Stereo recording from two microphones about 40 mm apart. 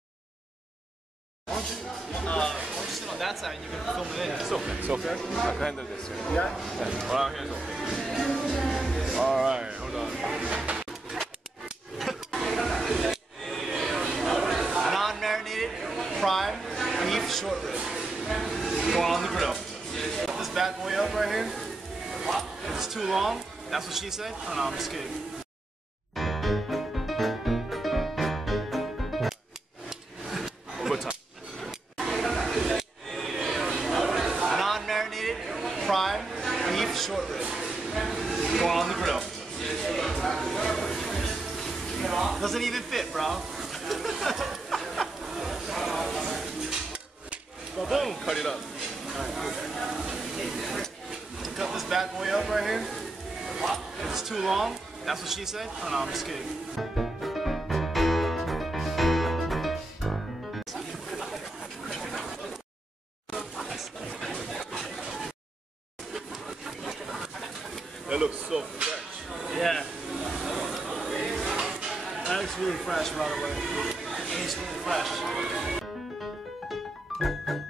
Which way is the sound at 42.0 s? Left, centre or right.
Centre.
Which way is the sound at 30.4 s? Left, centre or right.
Centre.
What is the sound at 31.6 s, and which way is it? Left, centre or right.
Scissors, centre.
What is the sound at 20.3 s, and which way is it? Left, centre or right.
Speech, centre.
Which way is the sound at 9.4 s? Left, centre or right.
Centre.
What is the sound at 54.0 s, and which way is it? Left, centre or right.
Speech, centre.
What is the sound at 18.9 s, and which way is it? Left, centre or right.
Speech, centre.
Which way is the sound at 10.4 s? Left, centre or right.
Right.